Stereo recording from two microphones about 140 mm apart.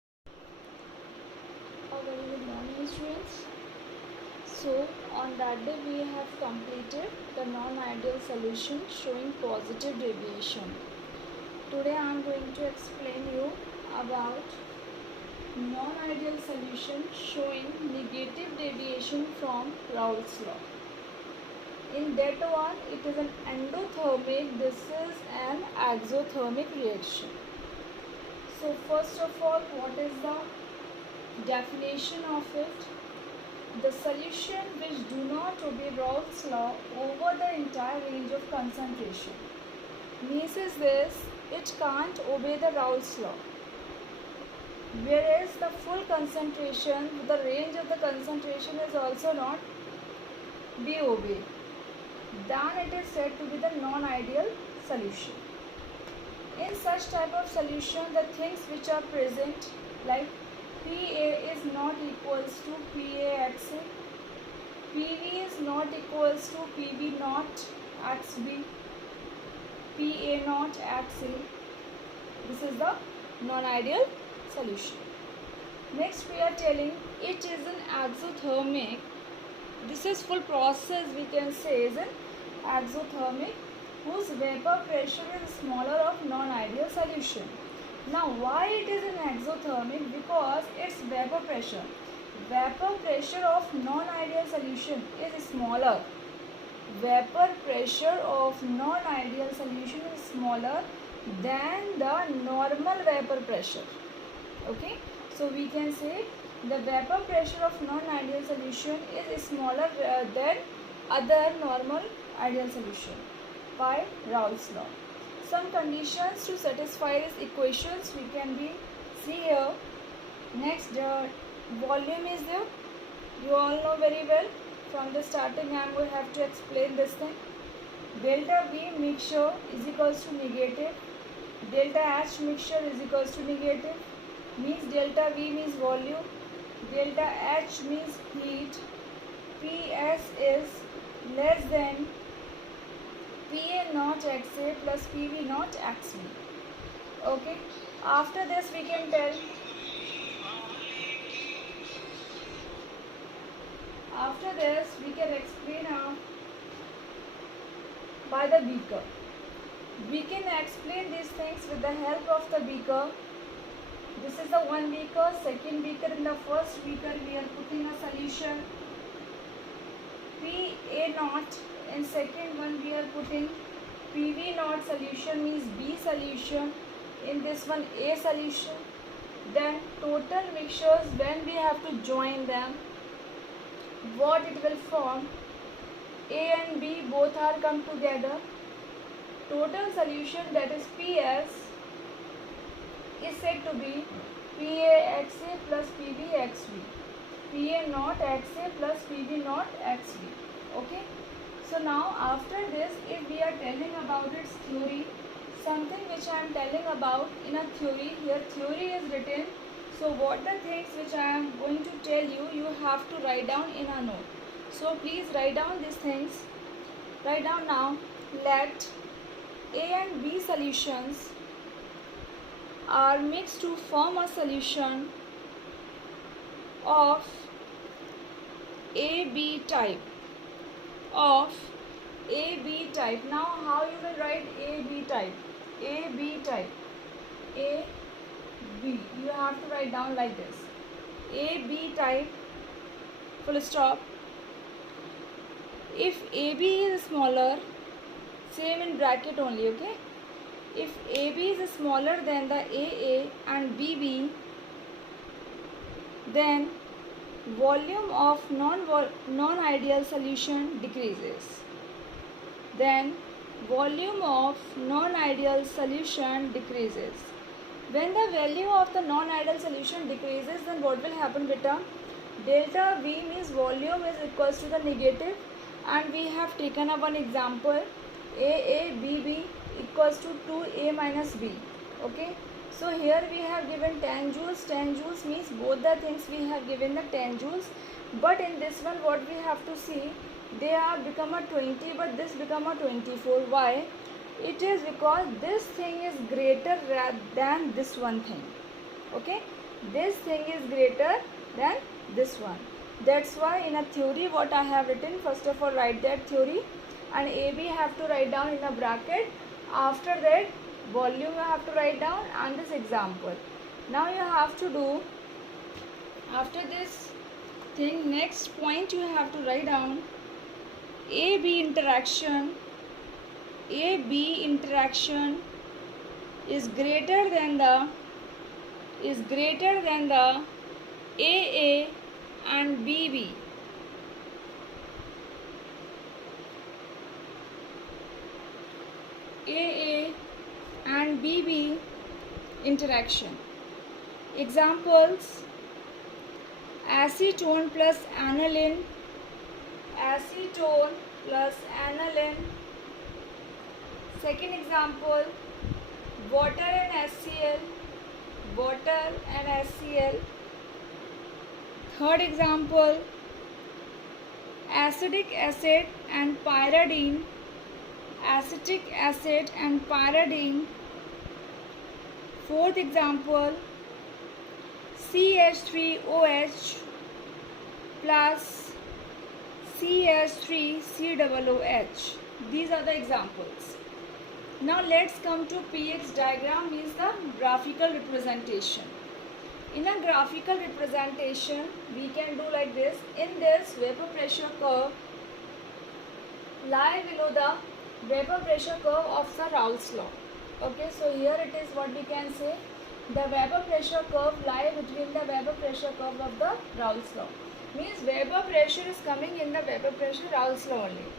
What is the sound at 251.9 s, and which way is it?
A woman's voice, 35° right (ahead or behind).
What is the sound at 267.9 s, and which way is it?
A woman's voice, 30° right (ahead or behind).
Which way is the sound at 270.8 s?
25° right (ahead or behind).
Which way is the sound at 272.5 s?
20° right (ahead or behind).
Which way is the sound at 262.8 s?
40° right (ahead or behind).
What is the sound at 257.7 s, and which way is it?
A woman's voice, 30° right (ahead or behind).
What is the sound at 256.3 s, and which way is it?
A woman's voice, 30° right (ahead or behind).